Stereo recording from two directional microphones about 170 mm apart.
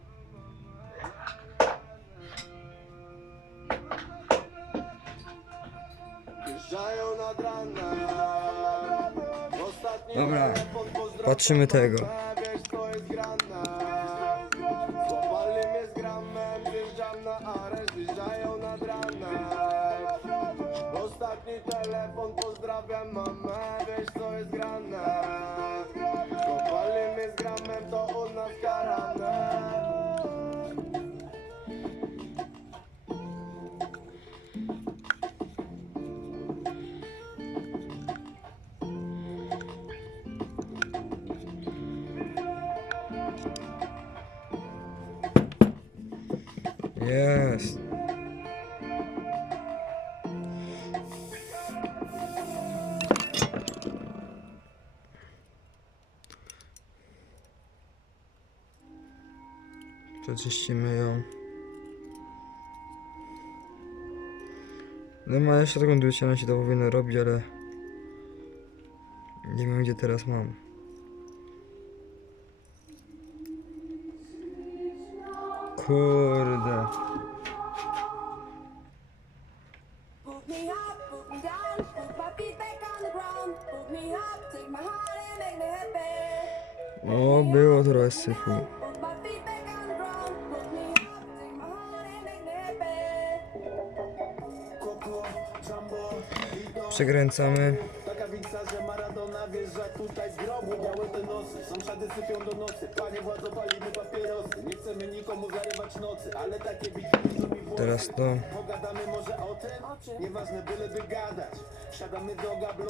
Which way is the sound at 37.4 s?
5° left (ahead or behind).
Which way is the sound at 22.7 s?
10° left (ahead or behind).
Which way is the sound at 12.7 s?
10° left (ahead or behind).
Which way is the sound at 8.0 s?
10° left (ahead or behind).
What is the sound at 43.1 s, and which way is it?
Music, 5° left (ahead or behind).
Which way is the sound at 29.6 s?
15° right (ahead or behind).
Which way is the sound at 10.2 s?
65° left (ahead or behind).